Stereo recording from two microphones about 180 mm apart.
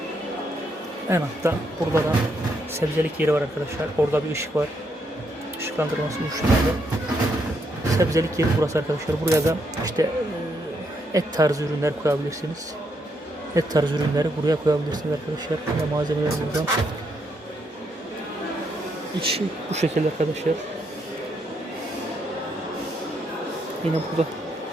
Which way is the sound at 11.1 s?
20° right (ahead or behind).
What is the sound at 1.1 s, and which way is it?
A woman's voice, 15° right (ahead or behind).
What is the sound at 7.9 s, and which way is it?
A woman's voice, 15° right (ahead or behind).